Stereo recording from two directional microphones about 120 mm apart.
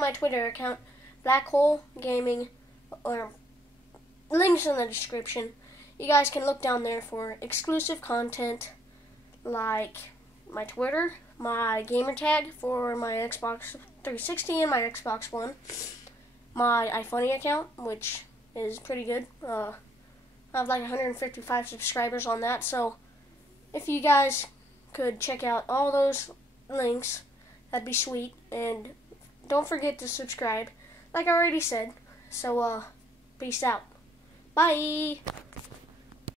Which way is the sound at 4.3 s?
20° left (ahead or behind).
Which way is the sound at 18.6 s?
20° left (ahead or behind).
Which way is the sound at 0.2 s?
20° left (ahead or behind).